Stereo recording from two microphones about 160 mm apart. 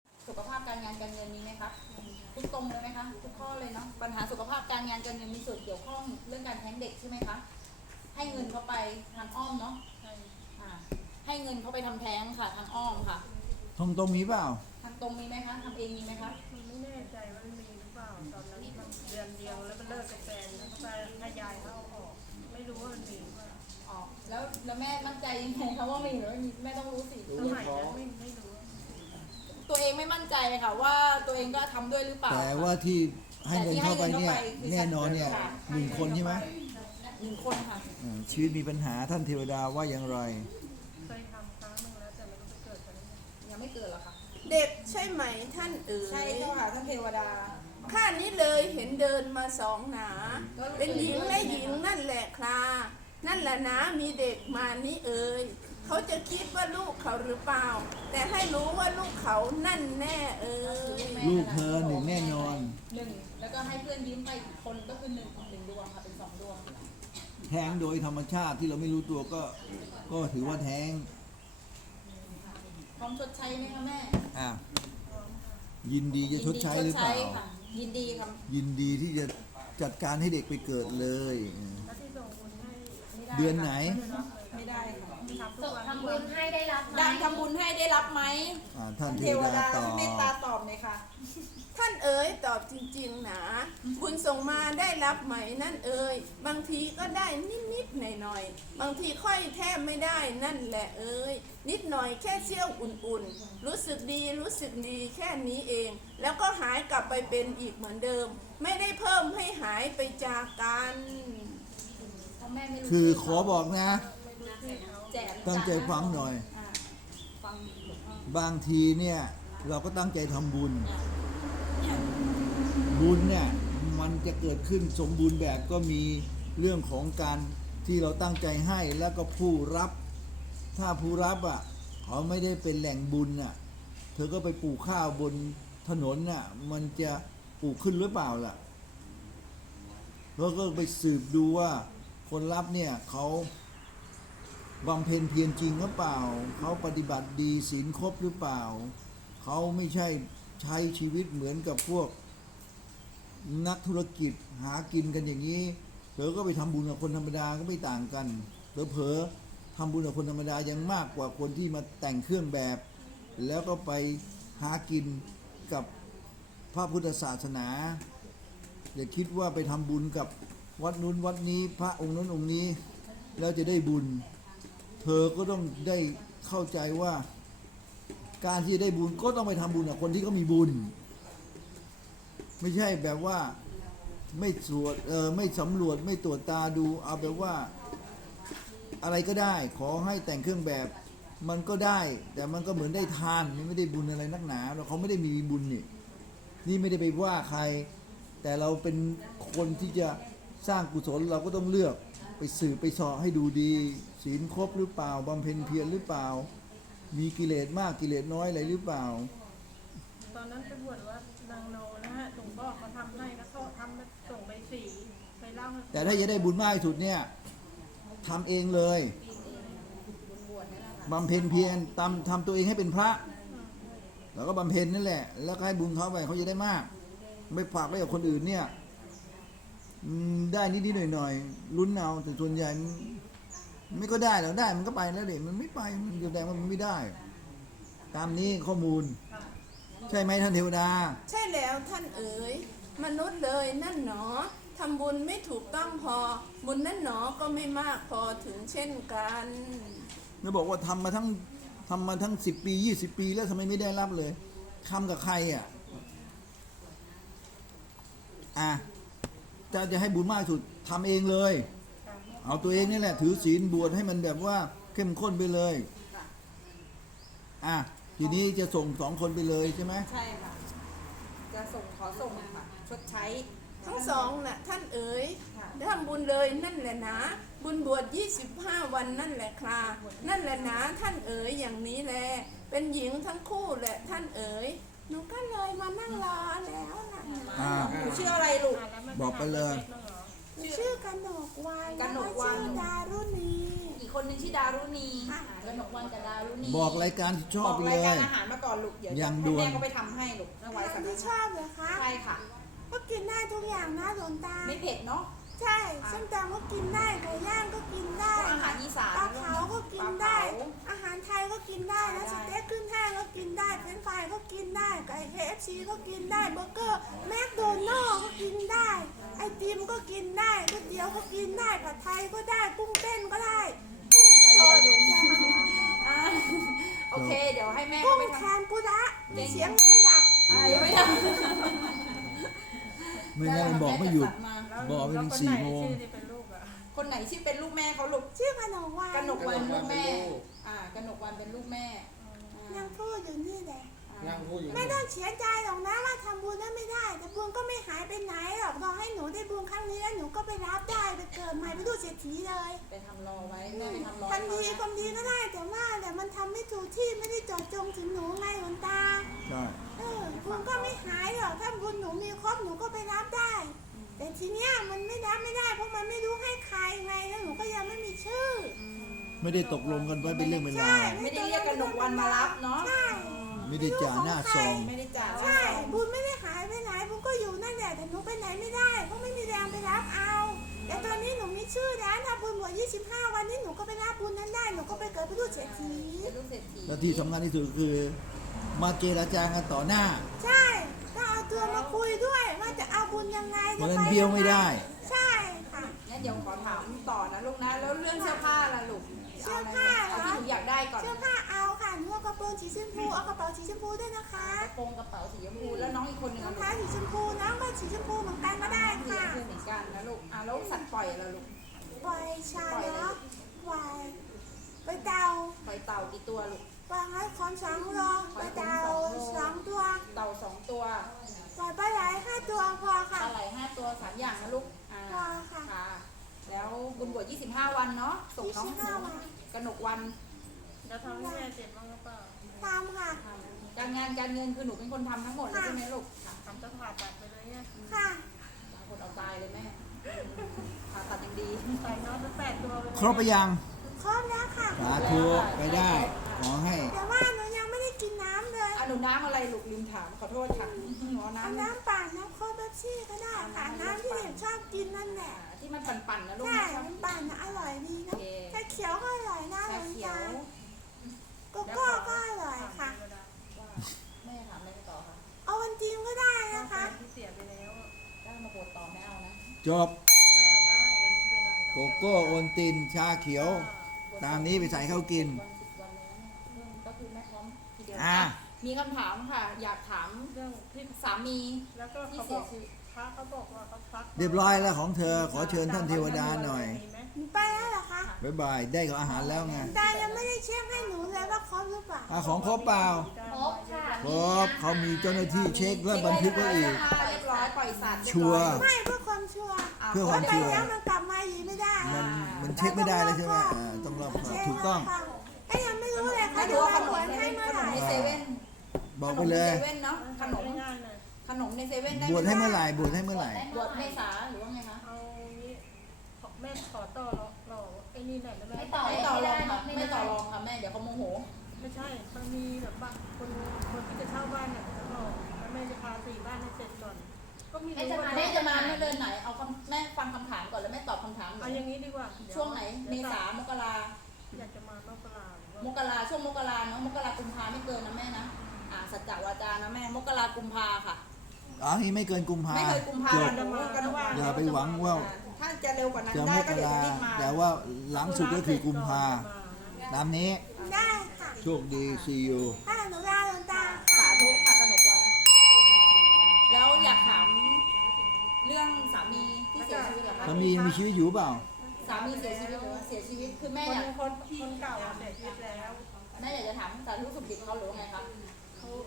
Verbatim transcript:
สุขภาพการงานการเงินมีไหมครับทุกตรงเลยไหมคะทุกข้อเลยเนาะปัญหาสุขภาพการงานการเงินมีส่วนเกี่ยวข้องเรื่องการแท้งเด็กใช่ไหมคะให้เงินเขาไปทางอ้อมเนาะให้เงินเขาไปทำแท้งค่ะทางอ้อมค่ะทางตรงมีเปล่าทางตรงมีไหมคะทำเองมีไหมคะไม่แน่ใจว่ามีหรือเปล่าตอนนั้นมันเดือนเดียวแล้วมันเลิกกับแฟนแล้วก็ให้ยายเขาออกไม่รู้ว่ามันมีหรือเปล่าออกแล้วแล้วแม่มั่นใจยังไงคะว่ามีหรือไม่มีแม่ต้องรู้สิสมัยนั้นไม่ไม่รู้ตัวเองไม่มั่นใจค่ะว่าตัวเองก็ทำด้วยหรือเปล่าแต่ว่าที่ให้เงินเข้าไปเนี่ยแน่นอนเนี่ยหนึ่งคนใช่ไหมหนึ่งคนค่ะชีวิตมีปัญหาท่านเทวดาว่าอย่างไรเคยทำครั้งนึงแล้วแต่ไม่รู้จะเกิดกันยังไม่เกิดหรอกค่ะเด็กใช่ไหมท่านเอ๋ยใช่ค่ะท่านเทวดาข้านี้เลยเห็นเดินมาสองหนาเป็นหญิงและหญิงนั่นแหละค่ะนั่นแหละนะมีเด็กมานี่เอ๋ยเขาจะคิดว่าลูกเขาหรือเปล่าแต่ให้รู้ว่าลูกเขานั่นแน่เอ๋ยลูกเธอหนึ่งแน่นอนหนึ่งแล้วก็ให้เพื่อนยิ้มไปอีกคนก็คือหนึ่งหนึ่งดวงค่ะเป็นสองดวงแท้งโดยธรรมชาติที่เราไม่รู้ตัวก็ก็ถือว่าแท้งพร้อมชดใช้ไหมคะแม่อ่ะยินดีจะชดใช้หรือเปล่ายินดีครับยินดีที่จะจัดการให้เด็กไปเกิดเลยเดือนไหนไม่ได้ค่ะทำบุญให้ได้รับไหมทำบุญให้ได้รับไหมท่านเทวดาตอบเมตตาตอบเลยค่ะท่านเอ๋ยตอบจริงๆนะบุญส่งมาได้รับไหมนั่นเอ๋ยบางทีก็ได้นิดๆหน่อยๆบางทีค่อยแทบไม่ได้นั่นแหละเอ๋ยนิดหน่อยแค่เชี่ยวอุ่นๆรู้สึกดีรู้สึกดีแค่นี้เองแล้วก็หายกลับไปเป็นอีกเหมือนเดิมไม่ได้เพิ่มให้หายไปจากกันคือขอบอกนะตั้งใจฟังหน่อยบางทีเนี่ยเราก็ตั้งใจทำบุญบุญเนี่ยมันจะเกิดขึ้นสมบูรณ์แบบก็มีเรื่องของการที่เราตั้งใจให้แล้วก็ผู้รับถ้าผู้รับอ่ะเขาไม่ได้เป็นแหล่งบุญอ่ะเธอก็ไปปลูกข้าวบนถนนน่ะมันจะปลูกขึ้นหรือเปล่าล่ะแล้วก็ไปสืบดูว่าคนรับเนี่ยเขาบำเพ็ญเพียรจริงหรือเปล่าเขาปฏิบัติดีศีลครบหรือเปล่าเขาไม่ใช่ใช้ชีวิตเหมือนกับพวก นักธุรกิจหากินกันอย่างนี้เธอก็ไปทำบุญกับคนธรรมดาก็ไม่ต่างกันเผลอๆทำบุญกับคนธรรมดายังมากกว่าคนที่มาแต่งเครื่องแบบแล้วก็ไปหากินกับพระพุทธศาสนาอย่าคิดว่าไปทำบุญกับวัดนู้นวัดนี้พระองค์นู้นองค์นี้แล้วจะได้บุญเธอก็ต้องได้เข้าใจว่าการที่จะได้บุญก็ต้องไปทำบุญกับคนที่เขามีบุญไม่ใช่แบบว่าไม่ตรวจเออไม่สำรวจไม่ตรวจตาดูเอาแบบว่าอะไรก็ได้ขอให้แต่งเครื่องแบบมันก็ได้แต่มันก็เหมือนได้ทานไม่ได้บุญอะไรนักหนาแล้วเขาไม่ได้มีบุญนี่นี่ไม่ได้ไปว่าใครแต่เราเป็นคนที่จะสร้างกุศลเราก็ต้องเลือกไปสืบไปสอบให้ดูดีศีลครบหรือเปล่าบำเพ็ญเพียรหรือเปล่ามีกิเลสมากกิเลสน้อยอะไรหรือเปล่าตอนนั้นไปบวชว่านางโนนะฮะหลวงพ่อเขาทำให้นะเขาทำส่งไปสีไปเล่าแต่ถ้าจะได้บุญมากที่สุดเนี่ยทำเองเลยบำเพ็ญเพียรทำทำตัวเองให้เป็นพระแล้วก็บำเพ็ญนั่นแหละแล้วก็ให้บุญเขาไปเขาจะได้มากไม่ฝากไว้กับคนอื่นเนี่ยได้นิดๆหน่อยๆลุ้นเอาแต่ส่วนใหญ่ไม่ก็ได้แล้วได้มันก็ไปแล้วเด็กมันไม่ไปมันแสดงว่ามันไม่ได้ตามนี้ข้อมูลใช่ไหมท่านเทวดาใช่แล้วท่านเอ๋ยมนุษย์เลยนั่นหนอทำบุญไม่ถูกต้องพอบุญนั่นหนอก็ไม่มากพอถึงเช่นกันไม่บอกว่าทำมาทั้งทำมาทั้งสิบปียี่สิบปีแล้วทำไมไม่ได้รับเลยทำกับใครอ่ะอ่ะจะจะให้บุญมากสุดทำเองเลยเอาตัวเองนี่แหละถือศีลบวชให้มันแบบว่าเข้มข้นไปเลยอ่ะทีนี้จะส่งสองคนไปเลยใช่ไหมใช่ค่ะจะส่งขอส่งค่ะชดใช้ทั้งสองน่ะท่านเอ๋ยได้ทำบุญเลยนั่นแหละนะบุญบวชยี่สิบห้าวันนั่นแหละค่ะนั่นแหละนะท่านเอ๋ยอย่างนี้แหละเป็นหญิงทั้งคู่แหละท่านเอ๋ยหนูก็เลยมานั่งรอแล้วนะหนูชื่ออะไรลูกบอกไปเลยชื่อกนกวันกนกวันชื่อดารุณีอีกคนนึงชื่อดารุณีกนกวันกับดารุณีบอกรายการที่ชอบไปเลยบอกรายการอาหารมาก่อนลูกเดี๋ยวแม่ก็ไปทำให้ลูกที่ชอบเลยคะใช่ค่ะ ก็กินได้ทุกอย่างนะหลวงตาไม่เผ็ดเนาะใช่ส้มตำก็กินได้ไก่ย่างก็กินได้อาหารอีสานปลาเผาก็กินได้อาหารไทยก็กินได้นะสเต็กขึ้นแห้งก็กินได้เฟรนช์ฟรายก็กินได้ไก่ เค เอฟ ซี ก็กินได้เบอร์เกอร์แมคโดนัลด์ก็กินได้ไอติมก็กินได้ก๋วยเตี๋ยวก็กินได้ผัดไทยก็ได้กุ้งเต้นก็ได้กุ้งโชว์ดูโอเคเดี๋ยวให้แม่กุ้งแคนปุระเสียงยังไม่ดับยังไม่ดับไม่ได้บอกไม่หยุดบอกไปถึงสี่โมงคนไหนชื่อเป็นลูกแม่เขาลูกชื่อกนกวันกนกวันลูกแม่อ่ากนกวันเป็นลูกแม่ยังพูดอยู่นี่แหละไม่ต้องเสียใจหรอกนะว่าทำบุญแล้วไม่ได้แต่บุญก็ไม่หายไปไหนหรอกรอให้หนูได้บุญครั้งนี้แล้วหนูก็ไปรับได้ไปเกิดใหม่ไปดูเศรษฐีเลยไปทำรอไว้แม่ไปทำรอทำดีคนดีก็ได้แต่ว่าแต่มันทำไม่ถูกที่ไม่ได้เจาะจงถึงหนูไงหลวงตาใช่เออบุญก็ไม่หายหรอกถ้าบุญหนูมีครบหนูก็ไปรับได้แต่ทีเนี้ยมันไม่รับไม่ได้เพราะมันไม่รู้ให้ใครไงแล้วหนูก็ยังไม่มีชื่อไม่ได้ตกลงกันไว้เป็นเรื่องเป็นราวไม่ได้เรียกกนกวันมารับเนาะไม่ได้จ่าหน้าซองไม่ได้จ่าใช่บุญไม่ได้หายไปไหนบุญก็อยู่นั่นแหละแต่หนูไปไหนไม่ได้เพราะไม่มีแรงไปรับเอาแต่ตอนนี้หนูมีชื่อแล้วถ้าบุญหมดยี่สิบห้าวันนี้หนูก็ไปรับบุญนั้นได้หนูก็ไปเกิดเป็นลูกเศรษฐีแล้วที่สำคัญที่สุดคือมาเจรจากันต่อหน้าใช่ต้องเอาตัวมาคุยด้วยว่าจะเอาบุญยังไงจะไปเบี้ยวไม่ได้ใช่ค่ะงั้นเดี๋ยวขอถามต่อนะลูกนะแล้วเรื่องเสื้อผ้าล่ะลูกเสื้อผ้าเหรอที่หนูอยากได้ก่อนเสื้อผ้าเอาค่ะหนูเอากระโปรงสีชมพูเอากระเป๋าสีชมพูด้วยนะคะกระโปรงกระเป๋าสีชมพูแล้วน้องอีกคนหนึ่งรองเท้าสีชมพูน้องก็สีชมพูเหมือนกันก็ได้ค่ะเหมือนกันนะลูกอ่ะแล้วสัตว์ปล่อยล่ะลูกปล่อยชาเนาะปล่อยไปเต่าปล่อยเต่ากี่ตัวลูกปล่อยให้คนสองตัวไปเต่าสองตัวเต่าสองตัวปล่อยปลาไหลห้าตัวพอค่ะปลาไหลห้าตัวสามอย่างนะลูกพอค่ะแล้วบุญบวชยี่สิบห้าวันเนาะส่งน้องกนกวันแล้วทำให้แม่เจ็บบ้างหรือเปล่าทำค่ะการงานการเงินคือหนูเป็นคนทำทั้งหมดเลยใช่ไหมลูกทำต้องผ่าตัดไปเลยเนี่ยค่ะคนเอาตายเลยแม่ผ่าตัดยังดีใส่น้องตั้งแปดตัวครบไปยังครบแล้วค่ะสาธุไปได้ขอให้แต่ว่าหนูยังไม่ได้กินน้ำเลยอ่ะหนูน้ำอะไรลูกลืมถามขอโทษค่ะหนูน้ำน้ำปั่นน้ำโค้กเบปซี่ก็ได้ค่ะน้ำที่เด็กชอบกินนั่นแหละที่มันปั่นๆนะลูกใช่มันปั่นนะอร่อยดีนะชาเขียวก็อร่อยนะหลวงตาโกโก้ก็อร่อยค่ะแม่ถามอะไรต่อคะเอาวันจีนก็ได้นะคะที่เสียไปแล้วได้มาโปรดต่อไม่เอานะจบโกโก้โอนตินชาเขียวตามนี้ไปใส่ข้าวกินก็คือแม่พร้อมทีเดียวมีคำถามค่ะอยากถามเรื่องที่สามีแล้วก็ที่เสียชีวิตพระเขาบอกว่าเขาพักเรียบร้อยแล้วของเธอขอเชิญท่านเทวดาหน่อยไปแล้วเหรอคะบ๊ายบายได้กับอาหารแล้วไงตายังไม่ได้เช็คให้หนูเลยว่าครบหรือเปล่าอ่ะของครบเปล่าครบค่ะครบเขามีเจ้าหน้าที่เช็คและบันทึกไว้อีกเรียบร้อยปล่อยสัตว์ชัวร์ไม่เพื่อความชัวร์เพื่อความชัวร์แล้วมันกลับมาอีกไม่ได้มันมันเช็คไม่ได้เลยใช่ไหมต้องรอบถูกต้องไอ้ยังไม่รู้เลยเขาดูขนมให้เมื่อไหร่ในเซเว่นบอกไปเลยเซเว่นเนาะขนมขนมในเซเว่นได้บวชให้เมื่อไหร่บวชให้เมื่อไหร่บวชเมษาหรือว่าไงคะเอานี้แม่ขอต่อรองรอไอ้นี่หน่อยนะแม่ไม่ต่อไม่ต่อรองค่ะไม่ต่อรองค่ะแม่เดี๋ยวเขาโมโหไม่ใช่มันมีแบบว่าคนคนที่จะเช่าบ้านเนี่ยจะรอแล้วแม่จะพาสี่บ้านให้เสร็จก่อนก็มีแม่จะมาแม่จะมาแม่เดินไหนเอาแม่ฟังคำถามก่อนแล้วแม่ตอบคำถามเอาอย่างนี้ดีกว่าช่วงไหนเมษามกราอยากจะมามกรามกราช่วงมกราเนาะมกรากุมภาไม่เกินนะแม่นะอ่าสัจจวาจานะแม่มกรากุมภาค่ะอ๋อนี่ไม่เกินกุมภาไม่เกินกุมภาจะมากันว่าอย่าไปหวังว่าถ้าจะเร็วกว่านั้นได้ก็เดี๋ยวจะรีบมาแต่ว่าหลังสุดก็คือกุมภาตามนี้ได้ค่ะโชคดีซีอูถ้าหนูลาหลวงตาสาธุค่ะกนกวันแล้วอยากถามเรื่องสามีที่เสียชีวิตเหรอคะสามียังมีชีวิตอยู่เปล่าสามีเสียชีวิตหรือเสียชีวิตคือแม่อยากคนคนเก่าเสียชีวิตแล้วแม่อยากจะถามสาธุสุขดิบเขาหรือไงคะเขา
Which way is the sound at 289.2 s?
25° left (ahead or behind).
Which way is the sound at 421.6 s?
20° right (ahead or behind).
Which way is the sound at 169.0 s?
30° left (ahead or behind).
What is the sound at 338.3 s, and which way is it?
A child's voice, 15° right (ahead or behind).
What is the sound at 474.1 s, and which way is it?
Speech, 25° left (ahead or behind).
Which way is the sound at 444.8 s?
30° left (ahead or behind).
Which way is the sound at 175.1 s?
30° left (ahead or behind).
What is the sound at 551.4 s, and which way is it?
A woman's voice, 35° left (ahead or behind).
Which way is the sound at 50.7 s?
20° right (ahead or behind).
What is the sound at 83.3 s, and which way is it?
Speech, 30° left (ahead or behind).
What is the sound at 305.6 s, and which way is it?
A child's voice, 20° right (ahead or behind).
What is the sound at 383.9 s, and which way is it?
A child's voice, 20° right (ahead or behind).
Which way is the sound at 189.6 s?
25° left (ahead or behind).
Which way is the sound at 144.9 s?
30° left (ahead or behind).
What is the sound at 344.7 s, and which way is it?
A child's voice, 20° right (ahead or behind).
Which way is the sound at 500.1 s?
20° right (ahead or behind).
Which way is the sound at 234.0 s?
25° left (ahead or behind).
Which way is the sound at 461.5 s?
20° right (ahead or behind).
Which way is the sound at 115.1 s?
25° left (ahead or behind).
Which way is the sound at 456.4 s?
20° right (ahead or behind).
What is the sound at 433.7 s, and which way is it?
Speech, 30° left (ahead or behind).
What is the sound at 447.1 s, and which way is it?
Child singing, 20° right (ahead or behind).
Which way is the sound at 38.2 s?
15° left (ahead or behind).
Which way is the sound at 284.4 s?
20° right (ahead or behind).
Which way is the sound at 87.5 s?
35° left (ahead or behind).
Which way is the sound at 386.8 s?
30° left (ahead or behind).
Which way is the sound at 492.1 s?
30° left (ahead or behind).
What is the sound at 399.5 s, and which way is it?
A child's voice, 20° right (ahead or behind).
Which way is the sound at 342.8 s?
15° right (ahead or behind).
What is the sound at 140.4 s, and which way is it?
Speech, 30° left (ahead or behind).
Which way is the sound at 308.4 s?
35° left (ahead or behind).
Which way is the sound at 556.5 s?
35° left (ahead or behind).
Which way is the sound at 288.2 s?
35° left (ahead or behind).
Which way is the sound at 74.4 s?
25° left (ahead or behind).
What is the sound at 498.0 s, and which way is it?
Speech, 20° left (ahead or behind).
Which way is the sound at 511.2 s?
35° left (ahead or behind).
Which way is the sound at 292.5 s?
20° right (ahead or behind).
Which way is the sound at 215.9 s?
30° left (ahead or behind).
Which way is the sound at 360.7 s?
20° right (ahead or behind).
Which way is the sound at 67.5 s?
35° left (ahead or behind).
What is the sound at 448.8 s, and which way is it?
A woman's voice, 35° left (ahead or behind).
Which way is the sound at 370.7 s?
20° right (ahead or behind).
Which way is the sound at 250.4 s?
20° left (ahead or behind).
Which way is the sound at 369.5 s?
35° left (ahead or behind).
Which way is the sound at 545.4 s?
35° left (ahead or behind).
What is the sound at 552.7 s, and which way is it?
Child singing, 20° right (ahead or behind).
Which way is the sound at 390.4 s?
15° right (ahead or behind).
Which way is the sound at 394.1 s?
30° left (ahead or behind).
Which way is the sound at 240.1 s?
25° left (ahead or behind).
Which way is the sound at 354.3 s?
20° right (ahead or behind).